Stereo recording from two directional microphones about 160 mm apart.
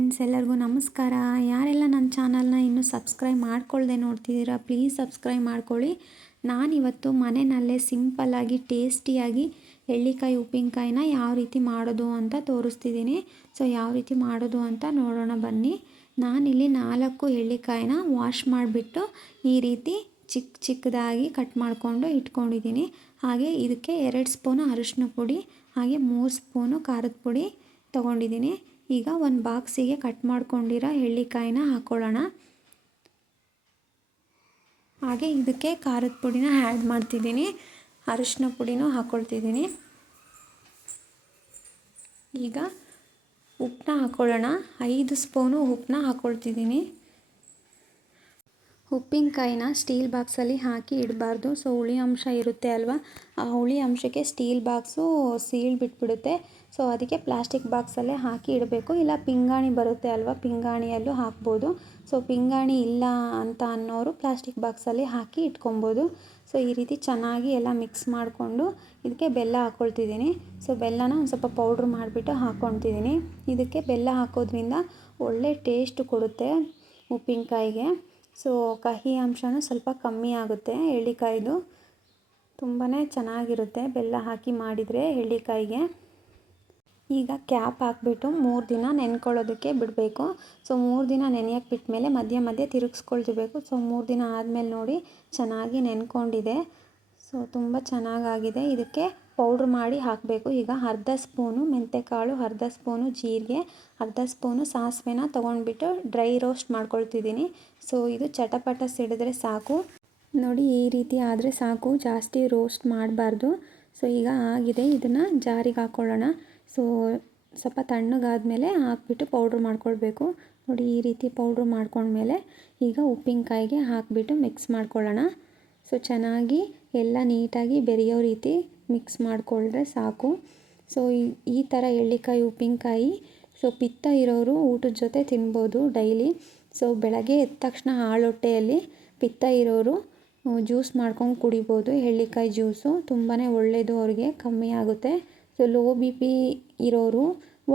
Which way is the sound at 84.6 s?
10° right (ahead or behind).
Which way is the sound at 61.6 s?
25° left (ahead or behind).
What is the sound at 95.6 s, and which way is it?
A woman's voice, 10° right (ahead or behind).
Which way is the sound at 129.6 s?
Centre (ahead or behind).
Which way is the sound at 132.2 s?
10° right (ahead or behind).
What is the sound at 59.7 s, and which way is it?
A woman's voice, 20° left (ahead or behind).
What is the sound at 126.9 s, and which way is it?
A woman's voice, 5° right (ahead or behind).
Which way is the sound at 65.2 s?
5° right (ahead or behind).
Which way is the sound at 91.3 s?
10° right (ahead or behind).